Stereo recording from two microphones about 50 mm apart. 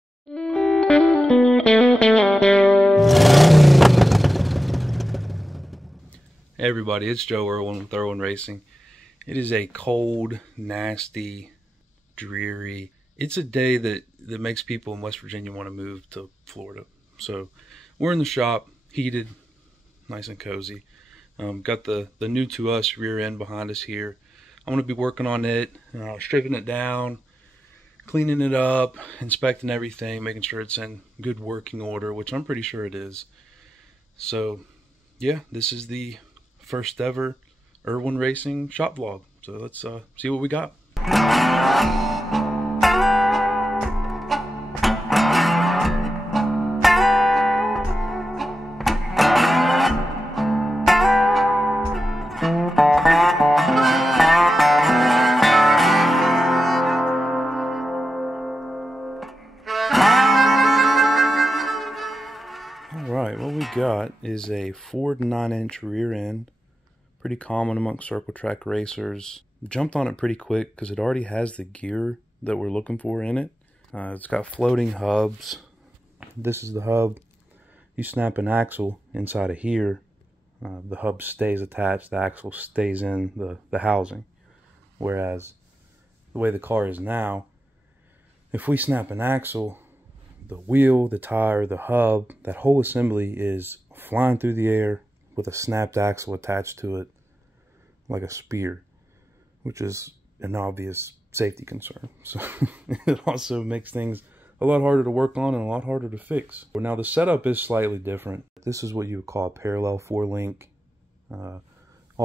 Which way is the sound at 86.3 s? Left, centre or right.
Right.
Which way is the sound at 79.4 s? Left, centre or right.
Right.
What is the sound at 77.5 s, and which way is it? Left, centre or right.
Speech, right.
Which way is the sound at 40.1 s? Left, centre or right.
Left.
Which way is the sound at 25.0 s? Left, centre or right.
Centre.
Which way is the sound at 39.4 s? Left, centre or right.
Left.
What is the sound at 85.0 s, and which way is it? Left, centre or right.
Speech, right.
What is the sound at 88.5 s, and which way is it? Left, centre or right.
Speech, right.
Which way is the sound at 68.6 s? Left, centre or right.
Centre.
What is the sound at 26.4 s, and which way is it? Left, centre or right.
Speech, left.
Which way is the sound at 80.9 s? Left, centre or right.
Right.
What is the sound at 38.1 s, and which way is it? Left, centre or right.
Speech, centre.